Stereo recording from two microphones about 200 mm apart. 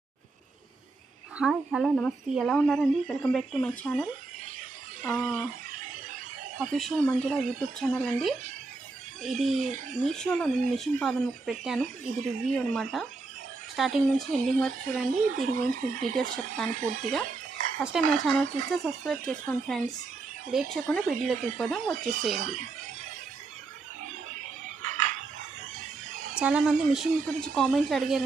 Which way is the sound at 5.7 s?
40° right (ahead or behind).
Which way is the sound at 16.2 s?
5° left (ahead or behind).